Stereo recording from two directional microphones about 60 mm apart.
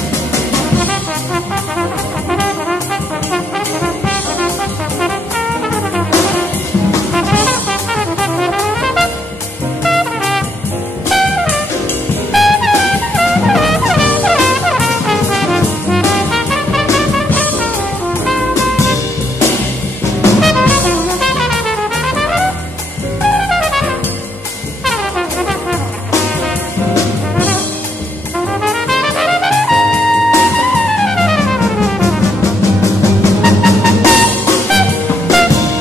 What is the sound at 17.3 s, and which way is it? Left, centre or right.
Music, left.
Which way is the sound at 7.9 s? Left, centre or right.
Centre.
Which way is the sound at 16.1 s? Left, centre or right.
Centre.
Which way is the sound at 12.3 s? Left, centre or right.
Centre.